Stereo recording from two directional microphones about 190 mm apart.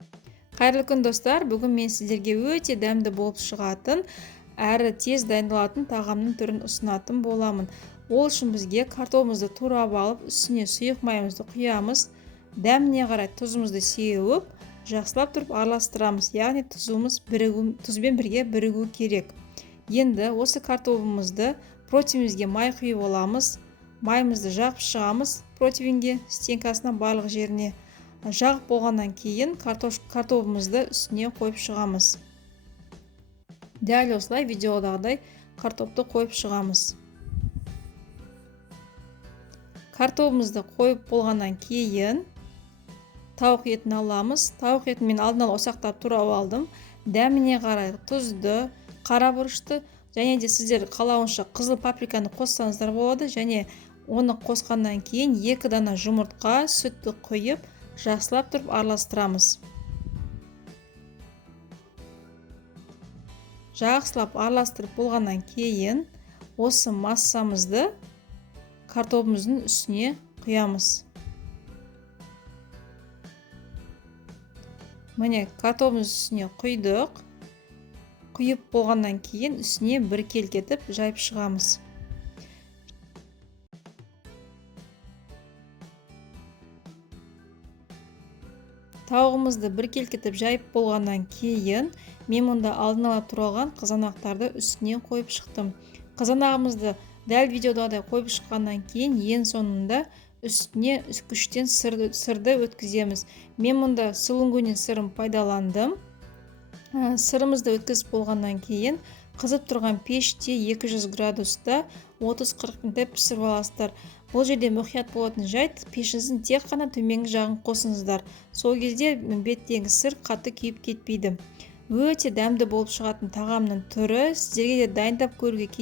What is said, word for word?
Қайырлы күн достар, бүгін мен сіздерге өте дәмді болып шығатын, әрі тез дайындалатын тағамның түрін ұсынатын боламын. Ол үшін бізге картопымызды турап алып, үстіне сұйық майымызды құямыз, дәміне қарай тұзымызды сеуіп, жақсылап тұрып араластырамыз. Яғни тұзымыз бірігу, тұзбен бірге бірігу керек. Енді осы картопымызды противенімізге май құйып аламыз. Майымызды жағып шығамыз противенге, стенкасына барлық жеріне. Жағып болғаннан кейін картопымызды үстіне қойып шығамыз. Дәл осылай видеодағыдай картопты қойып шығамыз. Картопымызды қойып болғаннан кейін тауық етін аламыз. Тауық етін мен алдын ала ұсақтап турап алдым. Дәміне қарай тұзды, қара бұрышты және де сіздер қалауынша қызыл паприканы қоссаңыздар болады. Және оны қосқаннан кейін екі дана жұмыртқа, сүтті құйып жақсылап тұрып араластырамыз. Жақсылап араластырып болғаннан кейін осы массамызды картопымыздың үстіне құямыз. Міне картопымыздың үстіне құйдық. Құйып болғаннан кейін үстіне бір келкетіп жайып шығамыз. Тауығымызды бір келкетіп жайып болғаннан кейін мен мұнда алдын ала туралған қызанақтарды үстіне қойып шықтым. Қызанағымызды дәл видеодағыдай қойып шыққаннан кейін ең соңында үстіне үскіштен сырды, сырды өткіземіз. Мен мұнда сулунгунин сырын пайдаландым. Сырымызды өткізіп болғаннан кейін қызып тұрған пеште екі жүз градуста отыз қырық минут пісіріп аласыздар. Бұл жерде мұқият болатын жайт, пешіңіздің тек қана төменгі жағын қосыңыздар. Сол кезде беттегі сыр қатты күйіп кетпейді. Өте дәмді болып шығатын тағамның түрі, сіздерге де дайындап көруге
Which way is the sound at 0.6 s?
45° left (ahead or behind).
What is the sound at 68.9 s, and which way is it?
Speech, 45° left (ahead or behind).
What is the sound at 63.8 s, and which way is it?
Speech, 45° left (ahead or behind).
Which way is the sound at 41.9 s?
45° left (ahead or behind).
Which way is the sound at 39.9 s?
45° left (ahead or behind).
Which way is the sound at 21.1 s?
45° left (ahead or behind).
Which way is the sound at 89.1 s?
40° left (ahead or behind).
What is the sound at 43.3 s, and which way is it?
Speech, 45° left (ahead or behind).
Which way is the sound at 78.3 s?
45° left (ahead or behind).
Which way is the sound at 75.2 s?
45° left (ahead or behind).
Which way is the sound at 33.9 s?
45° left (ahead or behind).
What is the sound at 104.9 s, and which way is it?
A woman's voice, 40° left (ahead or behind).